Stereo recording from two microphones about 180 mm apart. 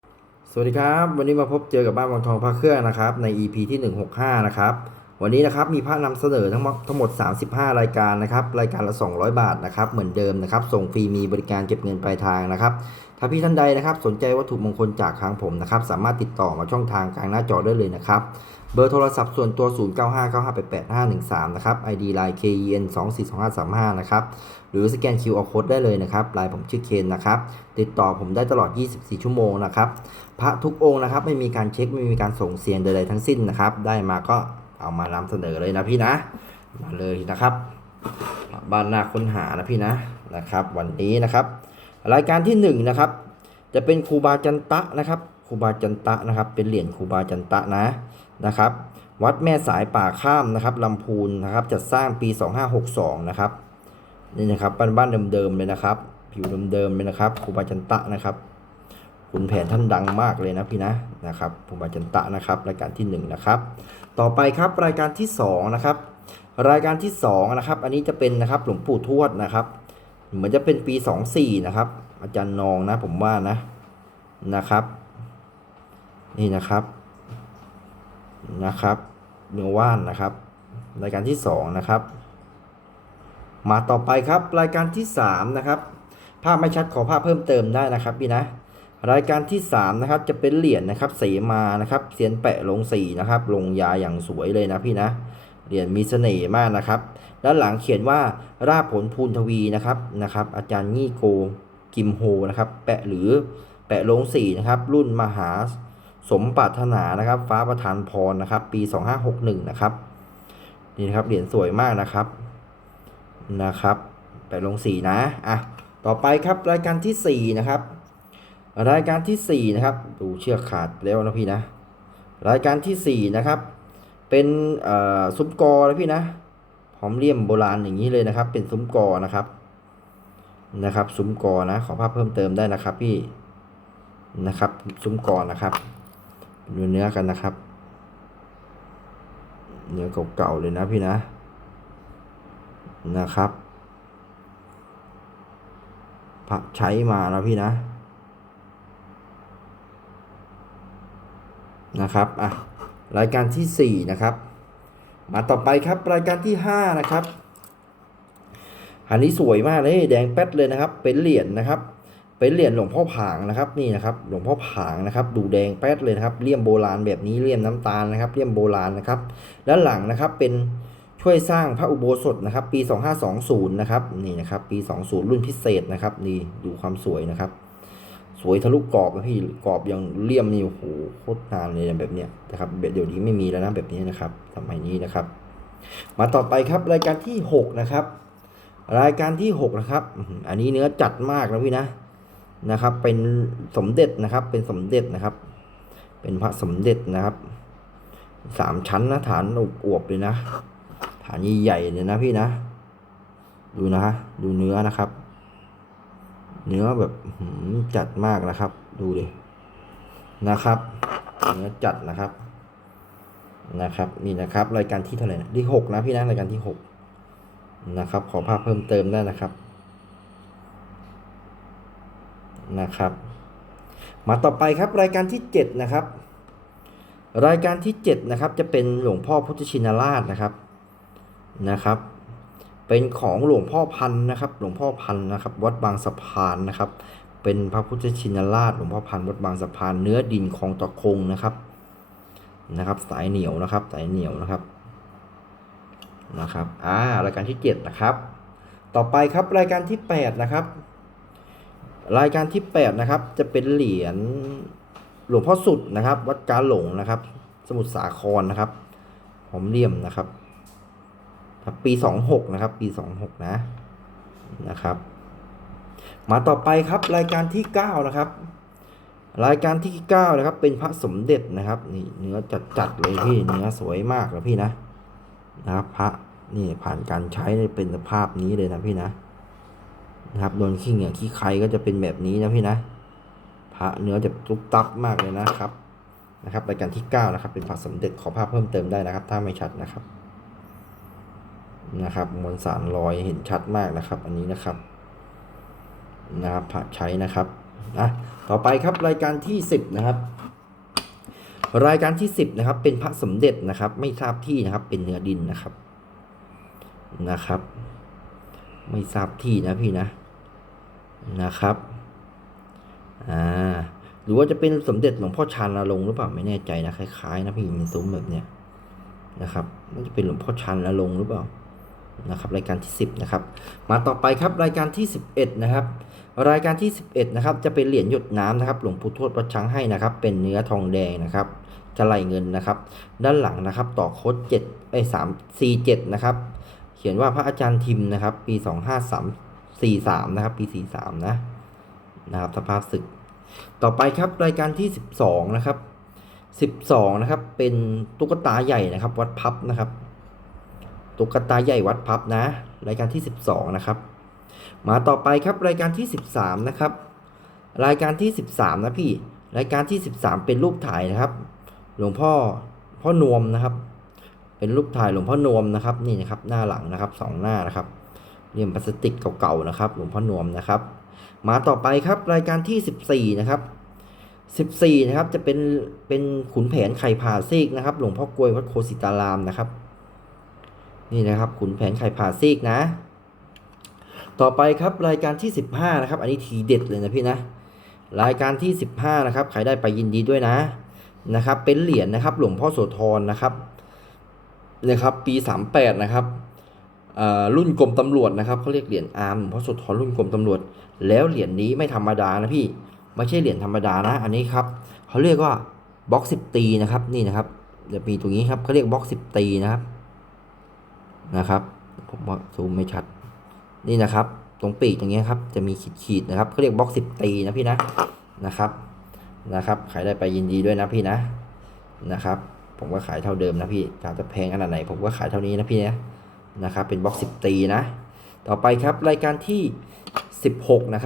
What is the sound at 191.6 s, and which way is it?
Speech, 5° right (ahead or behind).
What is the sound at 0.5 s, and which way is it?
A man's voice, 15° right (ahead or behind).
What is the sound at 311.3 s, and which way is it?
A man's voice, 5° right (ahead or behind).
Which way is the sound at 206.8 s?
5° right (ahead or behind).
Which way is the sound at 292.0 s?
5° right (ahead or behind).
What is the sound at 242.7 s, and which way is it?
Speech, 5° right (ahead or behind).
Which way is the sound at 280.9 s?
10° right (ahead or behind).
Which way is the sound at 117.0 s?
15° right (ahead or behind).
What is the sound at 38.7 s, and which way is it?
Speech, 10° right (ahead or behind).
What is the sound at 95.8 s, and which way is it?
A man's voice, 5° right (ahead or behind).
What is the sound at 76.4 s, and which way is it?
Speech, 5° right (ahead or behind).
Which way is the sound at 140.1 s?
10° right (ahead or behind).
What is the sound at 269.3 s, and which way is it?
Speech, 5° right (ahead or behind).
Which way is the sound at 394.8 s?
Centre (ahead or behind).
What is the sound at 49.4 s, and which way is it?
Speech, 5° right (ahead or behind).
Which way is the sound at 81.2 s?
10° right (ahead or behind).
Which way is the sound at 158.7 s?
5° right (ahead or behind).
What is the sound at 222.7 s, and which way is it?
A man's voice, 10° right (ahead or behind).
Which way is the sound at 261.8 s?
Centre (ahead or behind).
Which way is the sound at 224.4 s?
10° right (ahead or behind).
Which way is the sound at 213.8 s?
5° right (ahead or behind).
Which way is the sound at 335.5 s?
Centre (ahead or behind).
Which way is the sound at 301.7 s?
5° right (ahead or behind).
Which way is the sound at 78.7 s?
5° right (ahead or behind).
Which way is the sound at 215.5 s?
10° right (ahead or behind).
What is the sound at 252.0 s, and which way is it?
Speech, 5° right (ahead or behind).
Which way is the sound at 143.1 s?
10° right (ahead or behind).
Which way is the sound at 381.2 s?
Centre (ahead or behind).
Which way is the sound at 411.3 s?
5° right (ahead or behind).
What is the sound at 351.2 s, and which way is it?
Speech, centre (ahead or behind).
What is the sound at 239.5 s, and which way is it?
Speech, 5° right (ahead or behind).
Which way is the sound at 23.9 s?
20° right (ahead or behind).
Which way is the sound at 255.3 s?
5° right (ahead or behind).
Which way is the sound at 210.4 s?
10° right (ahead or behind).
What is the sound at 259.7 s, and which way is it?
Speech, 5° right (ahead or behind).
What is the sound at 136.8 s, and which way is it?
Speech, 5° right (ahead or behind).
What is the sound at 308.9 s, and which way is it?
Speech, 5° right (ahead or behind).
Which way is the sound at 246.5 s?
5° right (ahead or behind).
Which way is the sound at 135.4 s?
10° right (ahead or behind).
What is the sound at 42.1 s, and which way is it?
Speech, 5° right (ahead or behind).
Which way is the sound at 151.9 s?
10° right (ahead or behind).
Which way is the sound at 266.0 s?
5° right (ahead or behind).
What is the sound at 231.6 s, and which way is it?
A man's voice, 5° right (ahead or behind).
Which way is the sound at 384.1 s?
Centre (ahead or behind).